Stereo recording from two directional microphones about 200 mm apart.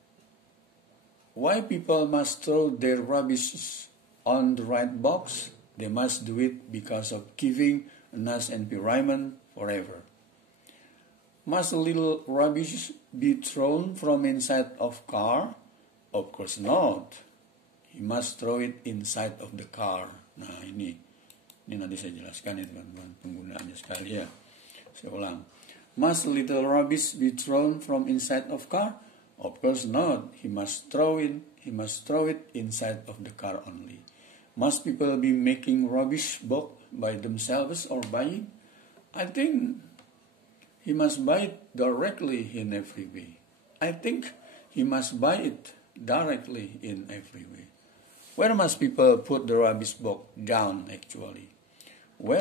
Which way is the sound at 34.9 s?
40° left (ahead or behind).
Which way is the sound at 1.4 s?
45° left (ahead or behind).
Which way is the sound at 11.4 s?
40° left (ahead or behind).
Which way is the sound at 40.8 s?
45° left (ahead or behind).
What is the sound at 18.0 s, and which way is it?
Speech, 40° left (ahead or behind).